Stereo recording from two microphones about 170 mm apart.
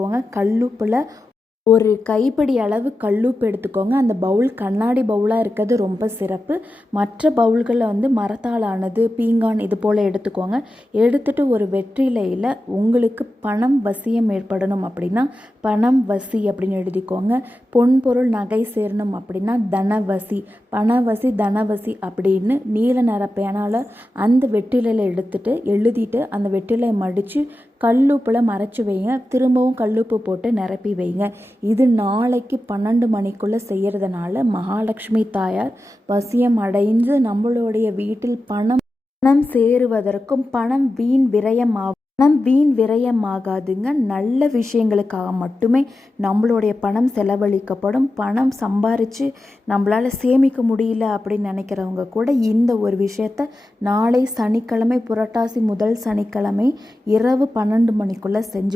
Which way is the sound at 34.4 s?
30° right (ahead or behind).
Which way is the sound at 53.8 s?
20° right (ahead or behind).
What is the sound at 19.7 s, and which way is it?
A woman's voice, 10° right (ahead or behind).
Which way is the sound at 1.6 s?
15° left (ahead or behind).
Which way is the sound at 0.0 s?
15° right (ahead or behind).